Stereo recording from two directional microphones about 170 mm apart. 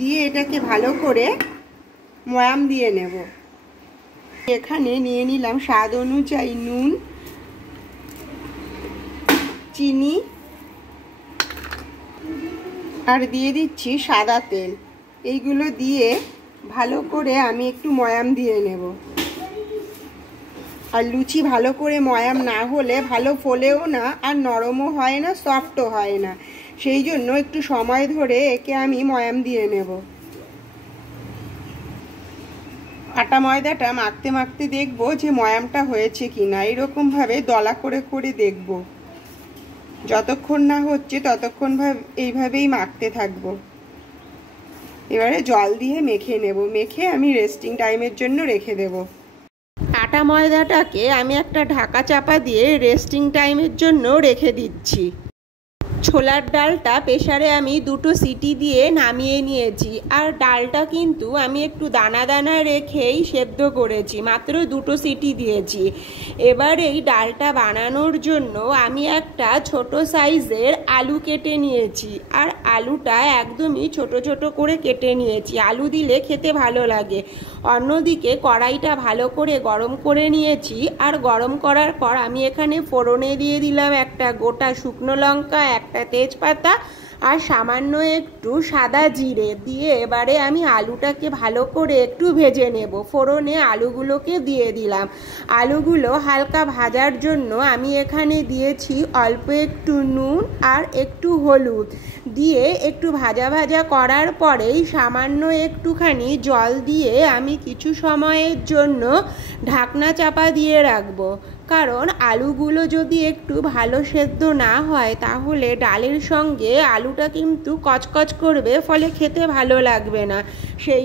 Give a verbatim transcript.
দিয়ে এটাকে ভালো করে ময়াম দিয়ে নেব। এখানে নিয়ে নিলাম স্বাদ অনুযায়ী নুন, চিনি আর দিয়ে দিচ্ছি সাদা তেল। এইগুলো দিয়ে ভালো করে আমি একটু ময়াম দিয়ে নেব। আর লুচি ভালো করে ময়াম না হলে ভালো ফোলেও না, আর নরমও হয় না, সফটও হয় না। সেই জন্য একটু সময় ধরে একে আমি ময়াম দিয়ে নেব। আটা ময়দাটা মাখতে মাখতে দেখবো যে ময়ামটা হয়েছে কিনা। এইরকমভাবে দলা করে করে দেখব। যতক্ষণ না হচ্ছে ততক্ষণ এইভাবেই মাখতে থাকবো। এবারে জল দিয়ে মেখে নেব। মেখে আমি রেস্টিং টাইমের জন্য রেখে দেব। আটা ময়দাটাকে আমি একটা ঢাকা চাপা দিয়ে রেস্টিং টাইমের জন্য রেখে দিচ্ছি। ছোলার ডালটা প্রেসারে আমি দুটো সিটি দিয়ে নামিয়ে নিয়েছি। আর ডালটা কিন্তু আমি একটু দানা দানা রেখেই সেদ্ধ করেছি, মাত্র দুটো সিটি দিয়েছি। এবার এই ডালটা বানানোর জন্য আমি একটা ছোট সাইজের আলু কেটে নিয়েছি। আর আলুটা একদমই ছোট ছোট করে কেটে নিয়েছি। আলু দিলে খেতে ভালো লাগে। অন্যদিকে কড়াইটা ভালো করে গরম করে নিয়েছি। আর গরম করার পর আমি এখানে ফোড়নে দিয়ে দিলাম একটা গোটা শুকনো লঙ্কা, একটা তেজপাতা আর সামান্য একটু সাদা জিরে দিয়ে এবারে আমি আলুটাকে ভালো করে একটু ভেজে নেব। ফোড়নে আলুগুলোকে দিয়ে দিলাম। আলুগুলো হালকা ভাজার জন্য আমি এখানে দিয়েছি অল্প একটু নুন আর একটু হলুদ দিয়ে একটু ভাজা ভাজা করার পরেই সামান্য একটুখানি জল দিয়ে আমি কিছু সময়ের জন্য ঢাকনা চাপা দিয়ে রাখবো। কারণ আলুগুলো যদি একটু ভালো সেদ্ধ না হয় তাহলে ডালের সঙ্গে আলুটা কিন্তু কচকচ করবে, ফলে খেতে ভালো লাগবে না। সেই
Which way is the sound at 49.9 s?
40° right (ahead or behind).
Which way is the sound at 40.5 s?
5° left (ahead or behind).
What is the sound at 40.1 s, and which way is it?
A woman's voice, 5° left (ahead or behind).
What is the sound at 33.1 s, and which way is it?
A woman's voice, 5° left (ahead or behind).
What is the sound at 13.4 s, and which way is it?
A woman's voice, centre (ahead or behind).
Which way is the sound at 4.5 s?
Centre (ahead or behind).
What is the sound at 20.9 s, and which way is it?
A woman's voice, centre (ahead or behind).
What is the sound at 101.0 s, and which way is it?
A woman's voice, 15° right (ahead or behind).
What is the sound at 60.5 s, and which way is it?
A woman's voice, 35° right (ahead or behind).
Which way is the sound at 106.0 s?
35° right (ahead or behind).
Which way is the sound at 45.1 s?
5° left (ahead or behind).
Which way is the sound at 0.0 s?
5° left (ahead or behind).